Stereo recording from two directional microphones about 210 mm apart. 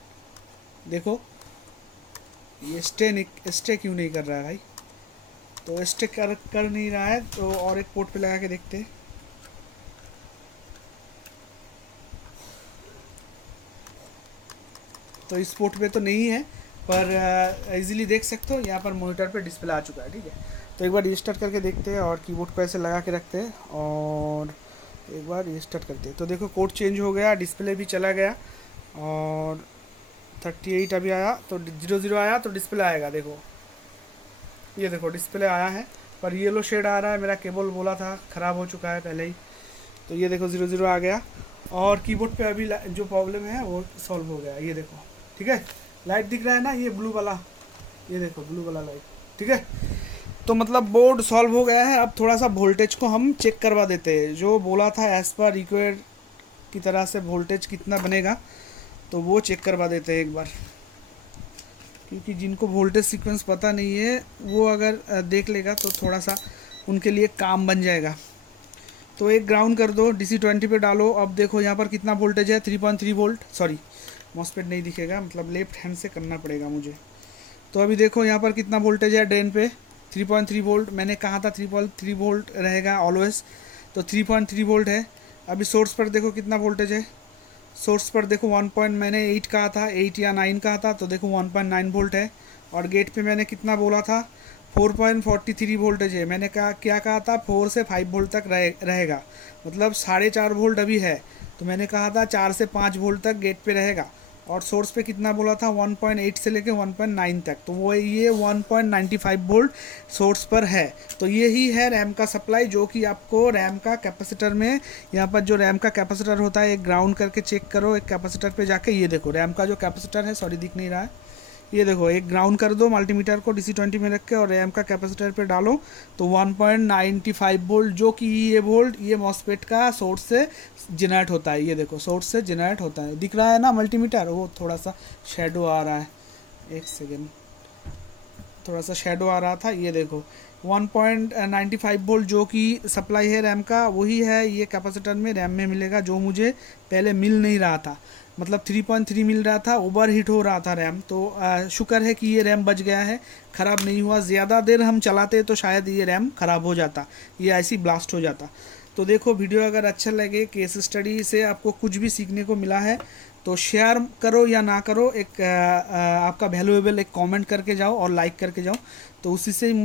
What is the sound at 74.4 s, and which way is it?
Speech, 45° left (ahead or behind).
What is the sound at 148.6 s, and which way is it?
Speech, 40° left (ahead or behind).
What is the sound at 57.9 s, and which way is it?
Speech, 40° left (ahead or behind).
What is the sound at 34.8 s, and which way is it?
Speech, 5° right (ahead or behind).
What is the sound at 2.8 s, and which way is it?
Speech, 35° left (ahead or behind).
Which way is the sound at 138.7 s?
30° left (ahead or behind).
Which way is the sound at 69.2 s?
45° left (ahead or behind).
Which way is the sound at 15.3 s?
35° left (ahead or behind).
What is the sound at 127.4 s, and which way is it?
Speech, 30° left (ahead or behind).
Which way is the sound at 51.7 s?
25° left (ahead or behind).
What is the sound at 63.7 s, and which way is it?
Speech, 45° left (ahead or behind).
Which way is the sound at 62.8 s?
45° left (ahead or behind).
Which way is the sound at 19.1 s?
10° left (ahead or behind).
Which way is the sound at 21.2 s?
10° left (ahead or behind).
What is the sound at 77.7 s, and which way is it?
Speech, 45° left (ahead or behind).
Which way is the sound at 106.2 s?
40° left (ahead or behind).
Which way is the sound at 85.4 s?
45° left (ahead or behind).